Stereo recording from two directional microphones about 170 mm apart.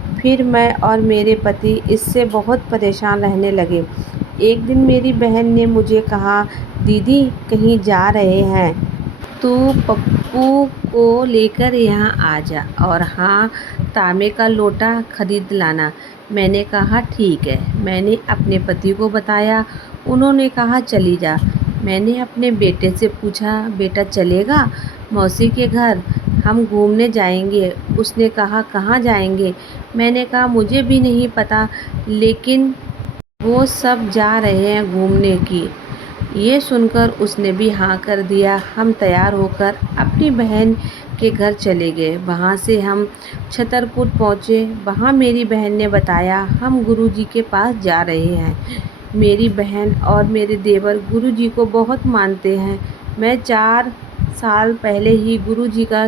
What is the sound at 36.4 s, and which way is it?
Speech, 25° right (ahead or behind).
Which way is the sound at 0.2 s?
20° right (ahead or behind).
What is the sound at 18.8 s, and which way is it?
Speech, 20° right (ahead or behind).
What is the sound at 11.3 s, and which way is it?
Speech, 35° right (ahead or behind).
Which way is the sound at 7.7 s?
20° right (ahead or behind).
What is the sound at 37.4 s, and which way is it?
Speech, 25° right (ahead or behind).